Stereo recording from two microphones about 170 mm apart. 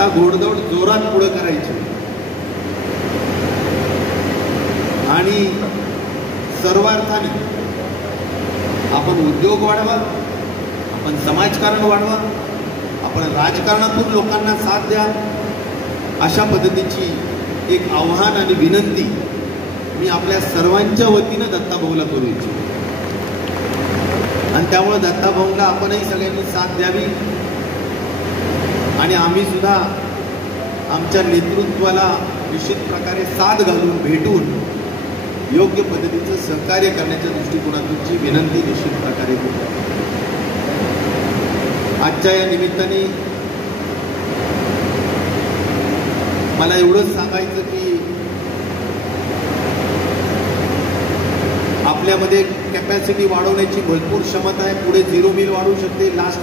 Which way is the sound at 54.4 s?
70° right (ahead or behind).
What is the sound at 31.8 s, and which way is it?
Speech, 70° right (ahead or behind).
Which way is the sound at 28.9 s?
70° right (ahead or behind).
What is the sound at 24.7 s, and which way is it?
Speech, 65° right (ahead or behind).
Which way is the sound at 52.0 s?
70° right (ahead or behind).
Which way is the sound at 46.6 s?
70° right (ahead or behind).